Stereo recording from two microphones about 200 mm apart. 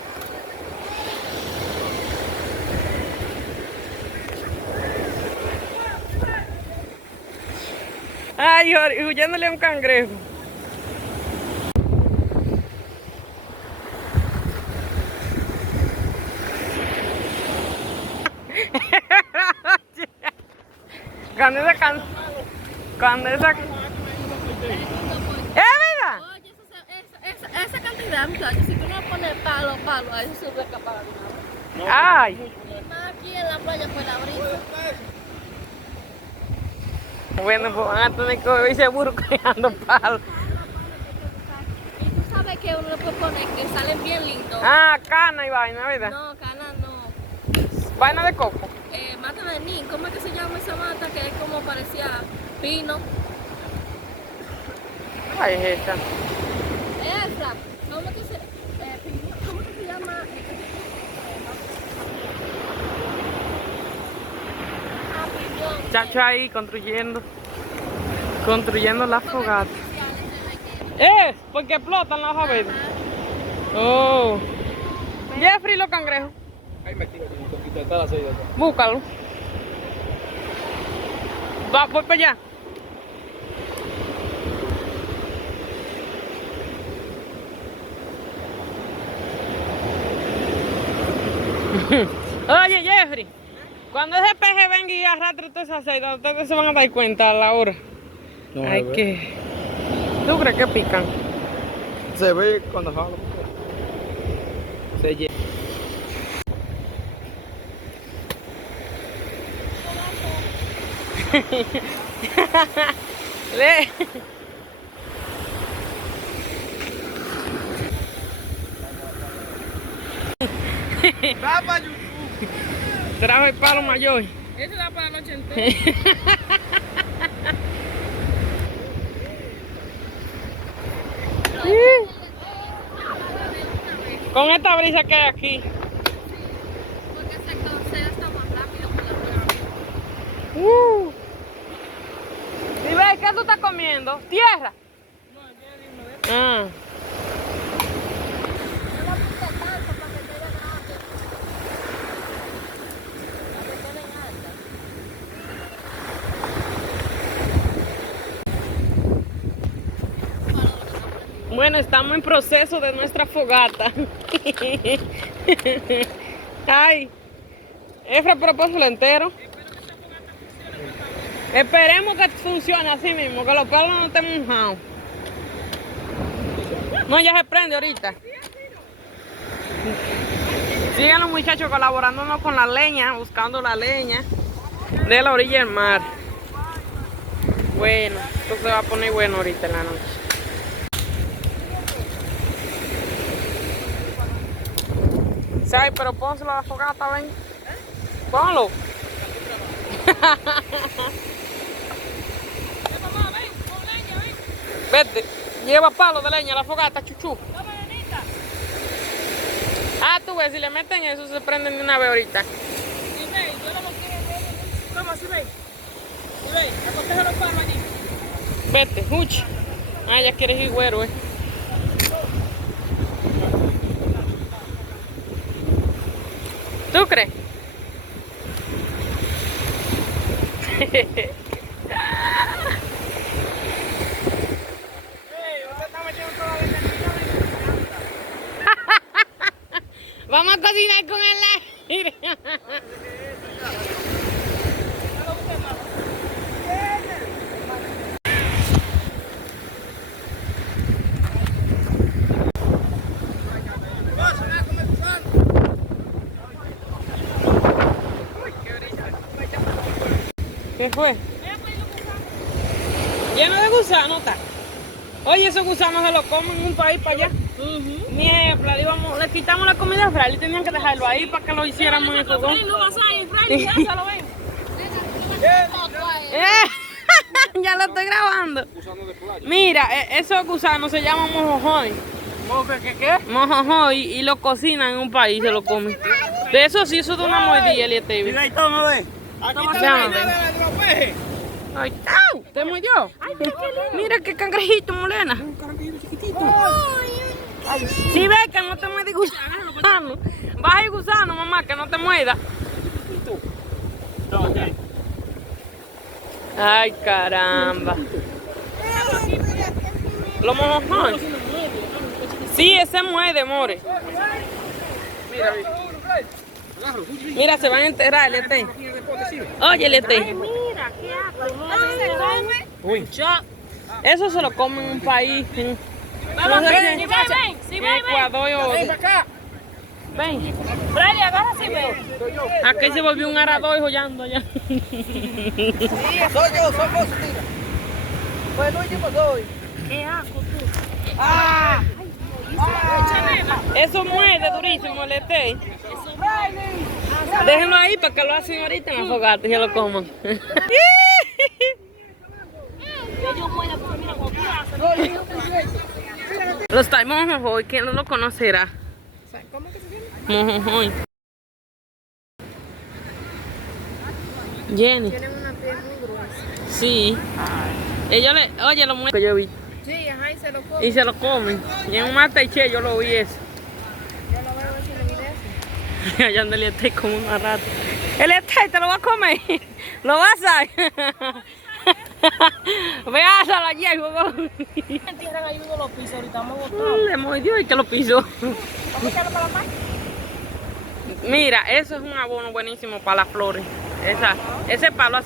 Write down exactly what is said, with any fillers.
Ay, huyéndole a un cangrejo. Cuando esa can... Cuando esa... ¡Eh, mira! Oye, esa, esa, esa cantidad, muchachos, si tú no pones palo, palo, a eso se va a escapar de nada. ¡Ay! Aquí en la playa fue la brisa. Bueno, pues van a tener que irse burro creando palos. Y tú sabes que uno le puede poner que salen bien lindos. Ah, cana y vaina, ¿verdad? No, cana no. ¿Vaina de coco? Eh, mata de nin, ¿cómo es que se llama esa mata? Que es como parecía pino. Ay, es esta. Esa, ¿cómo es que se, eh, ¿cómo que se llama? Chacho ahí construyendo, construyendo la fogata. Es porque explotan las hojas verdes. Oh. Jeffrey, los cangrejos. Ahí me tiro un poquito de cada seis. Búscalo. Va, voy para allá. Oye, Jeffrey. Cuando ese peje venga y arrastre toda esa aceite, ustedes se van a dar cuenta a la hora. No, hay que... ¿Tú crees que pican? Se ve cuando jalo. Se llena. Le... Va para YouTube. Trajo el palo mayor. Eso da para la noche entera. Con esta brisa que hay aquí. Porque se cocea está más rápido que la uh. ¿Y ves qué tú estás comiendo? ¿Tierra? No, aquí ah. Bueno, estamos en proceso de nuestra fogata. Ay, Efra propósito entero. Esperemos que funcione así mismo, que los palos no estén mojados. No, ya se prende ahorita. Sigan los muchachos colaborándonos con la leña, buscando la leña de la orilla del mar. Bueno, esto se va a poner bueno ahorita en la noche. Sí, pero pónselo a la fogata, ven. ¿Eh? Pónlo. Mamá, ven, con leña, ven. Vete, lleva palo de leña a la fogata, chuchu. Ah, tú ves, si le meten eso, se prenden de una vez ahorita. Sí, ve, yo no lo quiero ver. ¿Cómo así, ve? Ven, acoge los palos allí. Vete, Huch. Ah, ya quieres ir güero, eh. ¿Tú crees? Vamos a cocinar con el aire. ¿Qué fue? Lleno de gusanos, está. Oye, esos gusanos se los comen en un país para allá. Uh-huh. Niebla, le, íbamos, le quitamos la comida a Fray y tenían que dejarlo ahí para que lo hiciéramos en esos dos. No vas a ir, Fray, ya se lo ven. Ya lo estoy grabando. Mira, esos gusanos se llaman mojojoy. ¿Qué qué? Mojojoy y, y lo cocinan en un país y se lo comen. De eso sí, eso de una mordida, Eliezer. Mira ahí todo, ¿no ves? Aquí está la peje. Ay, ¡au! ¿Te mordió? Ay, mira qué cangrejito, Molena. Un cangrejito chiquitito. Ay, si ves que no te muerde gusano. Baja el gusano, mamá, que no te muerda. Ay, caramba. Lo mojón. Sí, ese muerde, more. Mira, mira, se van a enterar, Eliezer. Oye, Eliezer. Mira, qué asco. Uy, eso se lo comen en un país. En, no sé ven, si ven, ven, si ven, Ecuador o... Ven, ven. Freddy, agarra si ven. Aquí se volvió un arador joyando allá. Sí, soy yo, soy vos, mira. Pues no, yo soy. Qué asco tú. Ah. Eso muerde durísimo, Eliezer. Déjenlo ahí para que lo hacen ahorita en la fogata y se lo coman. Los taimos mojojoy, ¿quién no lo conocerá? ¿Cómo que se llama? Mojojoy. Jenny. Tienen una piel muy gruesa. Sí. Ellos le, oye, lo mueven que yo vi. Sí, ajá, y se lo comen. Y se lo comen. Y en un matache yo lo vi eso. Yo lo veo en el video. Allá anda el Eliezer como una rata. El Eliezer te lo va a comer. Lo vas a hacer. Veásalo allí, jugón. Entierran ahí uno los pisos, ahorita hemos botado. Le mordió y que lo pisó. ¿Vamos a echarlo para la paz? Mira, eso es un abono buenísimo para las flores. Esa, ese palo así.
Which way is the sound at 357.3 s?
10° left (ahead or behind).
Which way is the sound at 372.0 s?
Centre (ahead or behind).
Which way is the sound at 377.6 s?
55° left (ahead or behind).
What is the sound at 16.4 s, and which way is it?
Waves, 55° right (ahead or behind).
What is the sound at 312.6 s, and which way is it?
Speech, centre (ahead or behind).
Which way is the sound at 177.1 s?
30° left (ahead or behind).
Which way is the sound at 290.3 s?
55° left (ahead or behind).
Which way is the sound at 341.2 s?
30° right (ahead or behind).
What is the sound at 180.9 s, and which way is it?
Speech, 20° left (ahead or behind).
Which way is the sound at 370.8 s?
15° right (ahead or behind).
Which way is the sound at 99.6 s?
35° right (ahead or behind).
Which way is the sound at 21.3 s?
Centre (ahead or behind).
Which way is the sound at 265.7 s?
55° left (ahead or behind).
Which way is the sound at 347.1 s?
40° left (ahead or behind).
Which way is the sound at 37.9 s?
25° left (ahead or behind).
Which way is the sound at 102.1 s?
35° left (ahead or behind).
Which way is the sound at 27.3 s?
85° left.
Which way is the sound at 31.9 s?
10° left (ahead or behind).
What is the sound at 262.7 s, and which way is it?
Waves, 55° left (ahead or behind).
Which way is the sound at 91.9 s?
20° left (ahead or behind).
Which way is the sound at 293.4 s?
45° left (ahead or behind).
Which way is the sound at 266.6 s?
35° left (ahead or behind).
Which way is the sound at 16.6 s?
40° right (ahead or behind).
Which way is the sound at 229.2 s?
60° left (ahead or behind).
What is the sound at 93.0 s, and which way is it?
Speech, 25° left (ahead or behind).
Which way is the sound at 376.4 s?
20° left (ahead or behind).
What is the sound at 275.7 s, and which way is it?
Vehicle, 25° left (ahead or behind).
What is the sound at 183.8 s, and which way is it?
Speech, 15° left (ahead or behind).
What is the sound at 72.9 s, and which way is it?
Waves, 35° right (ahead or behind).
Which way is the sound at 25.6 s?
15° left (ahead or behind).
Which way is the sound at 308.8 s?
50° right (ahead or behind).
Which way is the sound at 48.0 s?
15° left (ahead or behind).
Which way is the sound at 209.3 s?
60° left (ahead or behind).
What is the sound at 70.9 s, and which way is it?
Speech, 30° left (ahead or behind).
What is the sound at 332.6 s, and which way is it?
A man's voice, 30° left (ahead or behind).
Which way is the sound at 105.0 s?
40° left (ahead or behind).